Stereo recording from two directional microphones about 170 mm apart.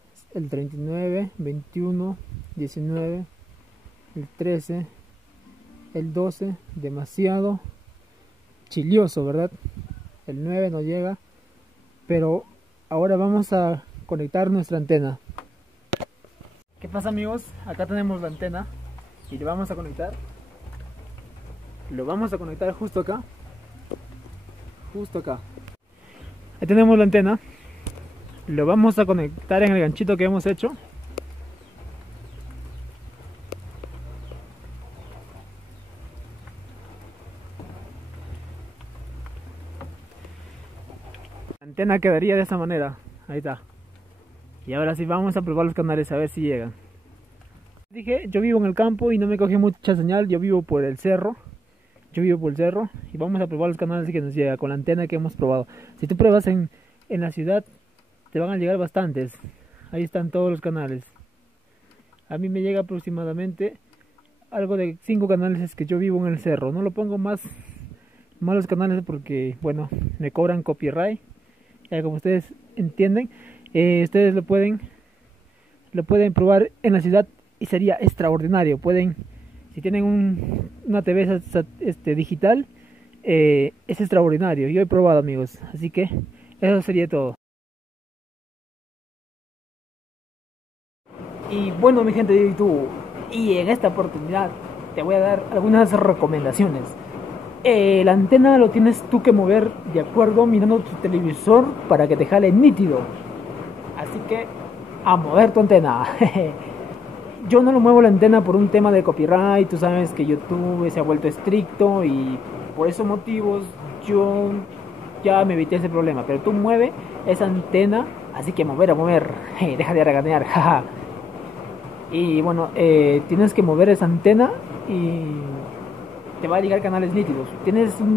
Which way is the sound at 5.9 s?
20° right (ahead or behind).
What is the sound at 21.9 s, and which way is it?
Speech, 5° right (ahead or behind).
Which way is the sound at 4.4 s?
15° right (ahead or behind).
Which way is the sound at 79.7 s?
5° right (ahead or behind).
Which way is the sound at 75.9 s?
15° right (ahead or behind).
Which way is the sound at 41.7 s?
15° right (ahead or behind).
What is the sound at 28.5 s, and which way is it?
Speech, centre (ahead or behind).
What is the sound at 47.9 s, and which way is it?
Speech, 10° right (ahead or behind).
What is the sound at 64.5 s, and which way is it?
Speech, 10° right (ahead or behind).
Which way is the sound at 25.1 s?
30° right (ahead or behind).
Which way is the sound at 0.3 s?
15° right (ahead or behind).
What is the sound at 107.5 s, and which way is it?
Speech, 5° right (ahead or behind).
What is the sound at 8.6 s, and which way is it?
Speech, 25° right (ahead or behind).